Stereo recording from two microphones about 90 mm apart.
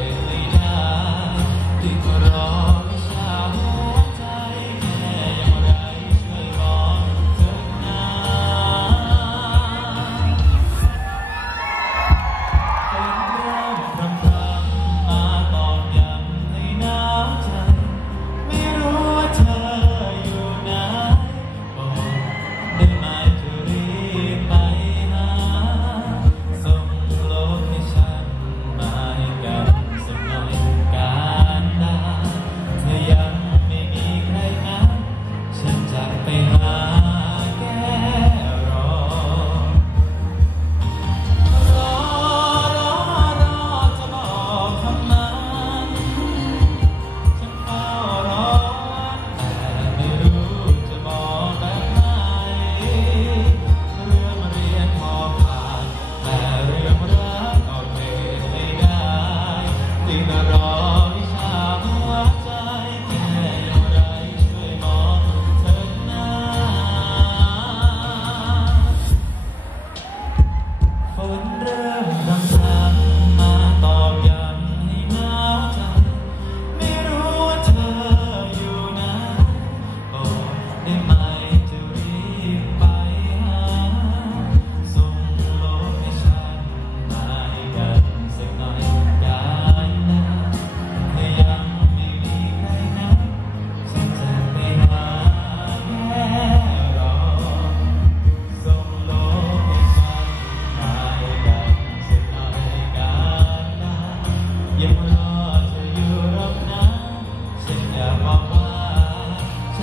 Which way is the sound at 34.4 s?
20° left (ahead or behind).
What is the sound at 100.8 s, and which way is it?
Music, 20° left (ahead or behind).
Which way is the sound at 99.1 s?
20° left (ahead or behind).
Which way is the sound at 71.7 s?
20° left (ahead or behind).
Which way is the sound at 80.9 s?
20° left (ahead or behind).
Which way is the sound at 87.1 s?
20° left (ahead or behind).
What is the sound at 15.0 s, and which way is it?
Mantra, 15° left (ahead or behind).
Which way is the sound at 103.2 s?
20° left (ahead or behind).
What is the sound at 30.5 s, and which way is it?
Music, 15° left (ahead or behind).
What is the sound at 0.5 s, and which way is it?
Music, 15° left (ahead or behind).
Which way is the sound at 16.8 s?
15° left (ahead or behind).